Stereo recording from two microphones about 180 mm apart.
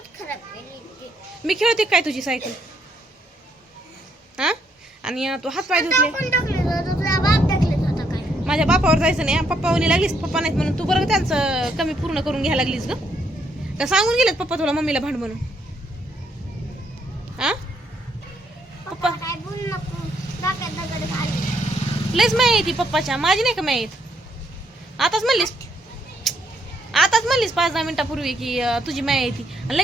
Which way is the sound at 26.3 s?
Centre (ahead or behind).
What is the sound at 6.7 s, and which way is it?
Vehicle, 20° left (ahead or behind).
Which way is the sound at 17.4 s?
5° right (ahead or behind).